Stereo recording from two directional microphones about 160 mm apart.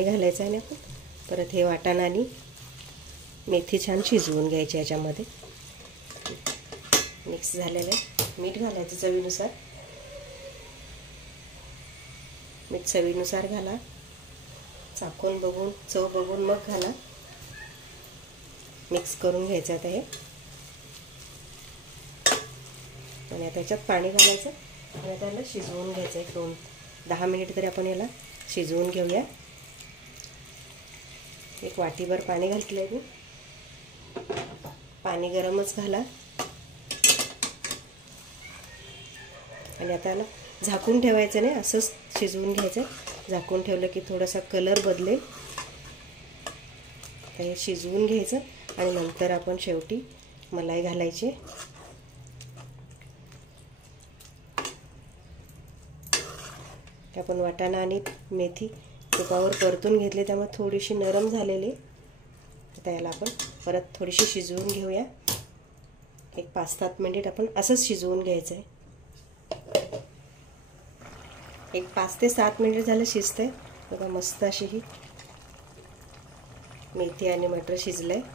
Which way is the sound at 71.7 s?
75° right (ahead or behind).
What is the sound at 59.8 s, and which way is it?
Speech, 60° right (ahead or behind).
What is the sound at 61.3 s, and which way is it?
A woman's voice, 30° right (ahead or behind).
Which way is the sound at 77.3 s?
85° right.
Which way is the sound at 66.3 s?
60° right (ahead or behind).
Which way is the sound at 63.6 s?
50° right (ahead or behind).